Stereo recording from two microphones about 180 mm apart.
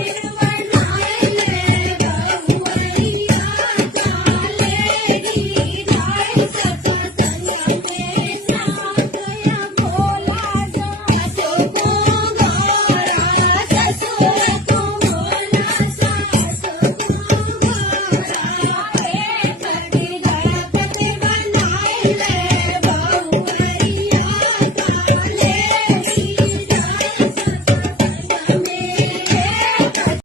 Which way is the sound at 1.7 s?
45° right (ahead or behind).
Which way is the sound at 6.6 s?
50° right (ahead or behind).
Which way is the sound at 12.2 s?
60° right (ahead or behind).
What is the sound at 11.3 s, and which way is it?
Music, 40° right (ahead or behind).